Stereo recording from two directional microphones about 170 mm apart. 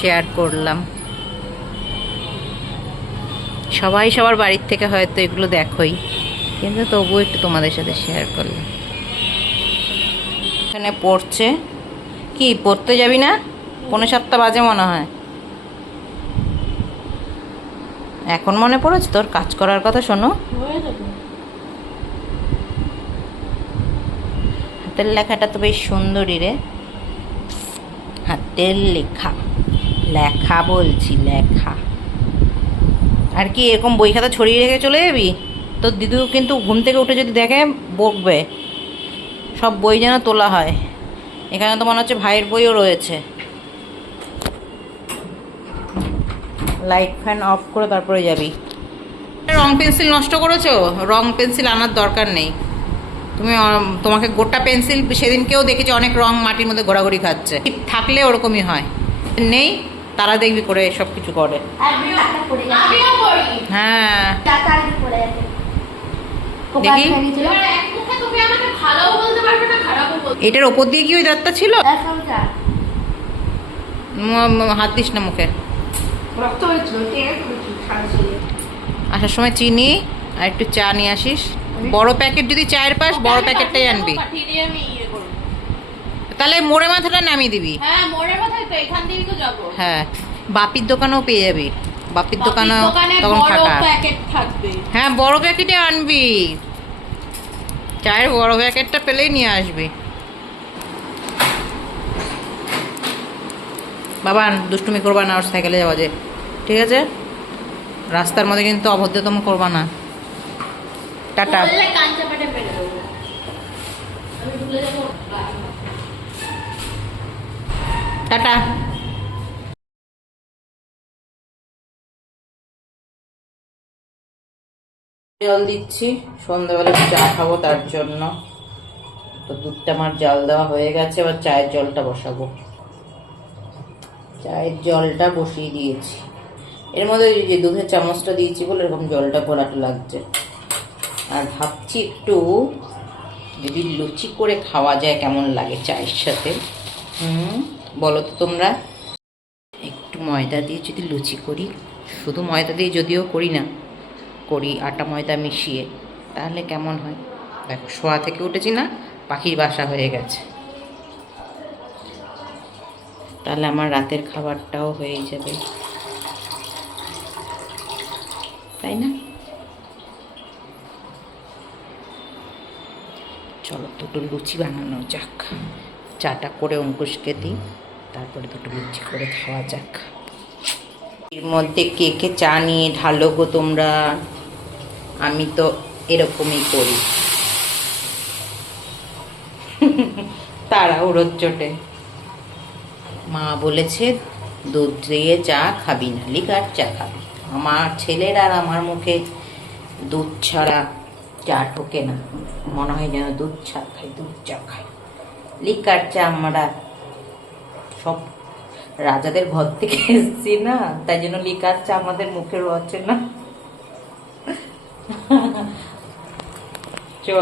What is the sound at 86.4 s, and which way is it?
A woman's voice, centre (ahead or behind).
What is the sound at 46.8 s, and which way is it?
A woman's voice, 15° left (ahead or behind).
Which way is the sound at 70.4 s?
15° right (ahead or behind).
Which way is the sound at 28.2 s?
Centre (ahead or behind).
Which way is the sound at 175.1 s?
15° right (ahead or behind).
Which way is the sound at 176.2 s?
5° right (ahead or behind).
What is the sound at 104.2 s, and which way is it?
A woman's voice, centre (ahead or behind).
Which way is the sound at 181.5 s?
Centre (ahead or behind).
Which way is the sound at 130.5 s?
15° left (ahead or behind).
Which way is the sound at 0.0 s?
Centre (ahead or behind).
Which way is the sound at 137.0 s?
20° left (ahead or behind).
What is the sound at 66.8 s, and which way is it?
Speech, 5° right (ahead or behind).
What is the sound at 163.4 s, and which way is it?
Speech, centre (ahead or behind).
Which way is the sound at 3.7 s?
Centre (ahead or behind).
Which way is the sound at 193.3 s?
Centre (ahead or behind).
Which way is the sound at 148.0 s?
Centre (ahead or behind).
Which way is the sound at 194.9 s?
Centre (ahead or behind).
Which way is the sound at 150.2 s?
5° right (ahead or behind).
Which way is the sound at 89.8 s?
Centre (ahead or behind).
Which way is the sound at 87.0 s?
Centre (ahead or behind).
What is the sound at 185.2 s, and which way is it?
Speech, 10° left (ahead or behind).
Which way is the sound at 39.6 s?
10° right (ahead or behind).